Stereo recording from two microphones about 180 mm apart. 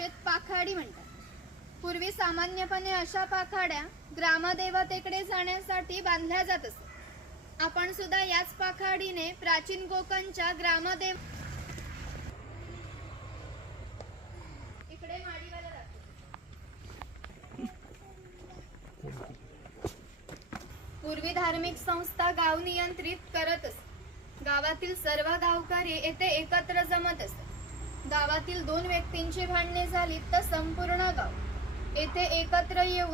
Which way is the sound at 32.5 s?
15° right (ahead or behind).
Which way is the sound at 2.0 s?
15° right (ahead or behind).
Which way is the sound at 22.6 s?
55° right (ahead or behind).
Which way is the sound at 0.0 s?
20° right (ahead or behind).